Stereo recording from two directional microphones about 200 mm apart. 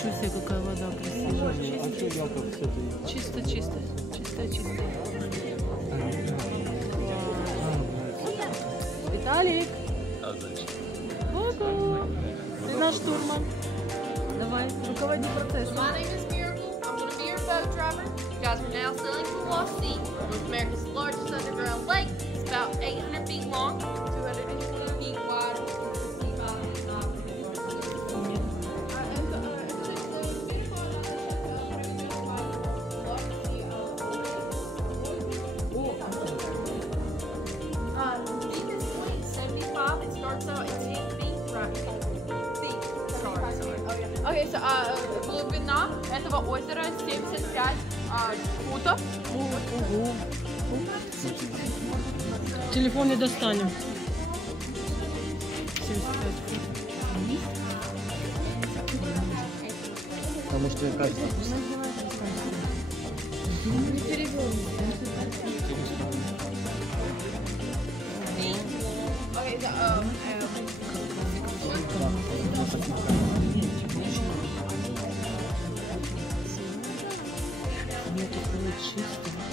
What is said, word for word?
Смотрите, какая вода красивая. А что Яков с этой? Чисто, чисто. Чисто, чисто. Виталик! Ого! Ты наш штурман. Давай, руководи процессом. My name is Miracle. I'm going to be your boat driver. You guys are now sailing to the Lost Sea, North America's largest underground lake. It's about eight hundred feet long, two hundred twenty feet wide. Okay, so, uh, глубина этого озера семьдесят пять uh, футов. Угу. Телефон не достанем. семьдесят пять футов. Потому что я кажется. Не перевел. Okay, so, um, Нет, это чисто.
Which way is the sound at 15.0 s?
15° right (ahead or behind).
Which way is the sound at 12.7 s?
15° right (ahead or behind).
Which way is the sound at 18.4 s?
Centre (ahead or behind).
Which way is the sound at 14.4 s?
15° right (ahead or behind).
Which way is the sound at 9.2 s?
15° right (ahead or behind).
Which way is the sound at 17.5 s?
15° right (ahead or behind).